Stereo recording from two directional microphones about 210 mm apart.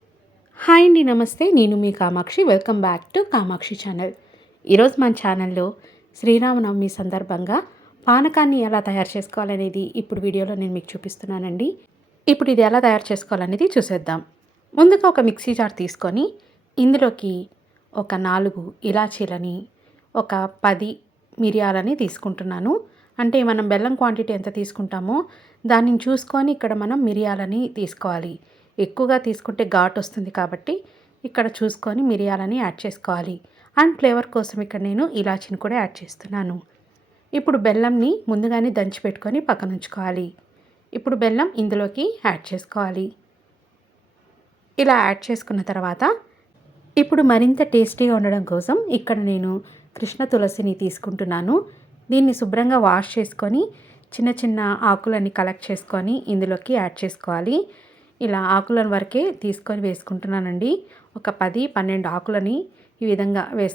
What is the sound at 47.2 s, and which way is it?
A woman's voice, 5° left (ahead or behind).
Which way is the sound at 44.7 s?
Centre (ahead or behind).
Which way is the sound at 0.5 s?
5° left (ahead or behind).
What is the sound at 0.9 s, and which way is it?
A woman's voice, 10° left (ahead or behind).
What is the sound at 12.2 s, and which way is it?
A woman's voice, centre (ahead or behind).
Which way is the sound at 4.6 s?
10° left (ahead or behind).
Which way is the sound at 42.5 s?
5° left (ahead or behind).